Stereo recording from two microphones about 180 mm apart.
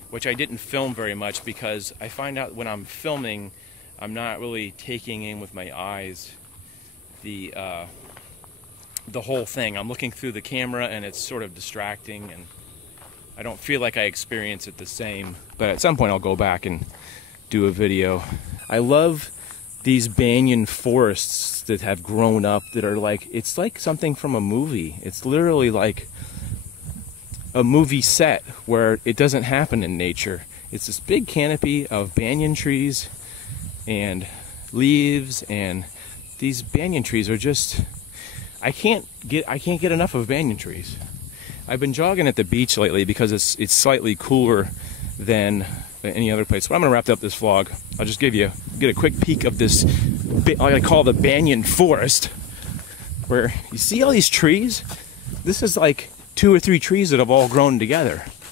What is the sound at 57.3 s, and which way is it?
Speech, 55° left (ahead or behind).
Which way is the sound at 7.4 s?
10° left (ahead or behind).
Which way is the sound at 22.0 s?
55° left (ahead or behind).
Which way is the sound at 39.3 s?
35° left (ahead or behind).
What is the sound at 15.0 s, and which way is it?
Speech, 40° left (ahead or behind).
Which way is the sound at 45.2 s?
50° left (ahead or behind).